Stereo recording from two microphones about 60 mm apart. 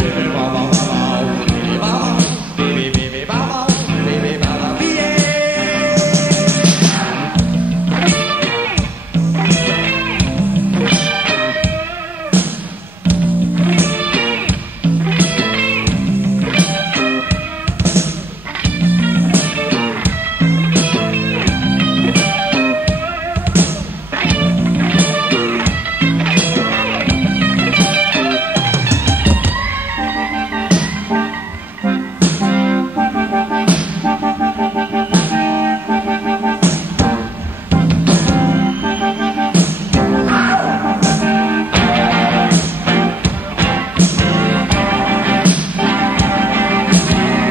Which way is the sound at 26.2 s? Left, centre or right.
Right.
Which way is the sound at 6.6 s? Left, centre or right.
Centre.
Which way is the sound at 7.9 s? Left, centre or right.
Right.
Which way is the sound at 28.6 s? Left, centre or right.
Right.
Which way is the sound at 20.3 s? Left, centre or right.
Right.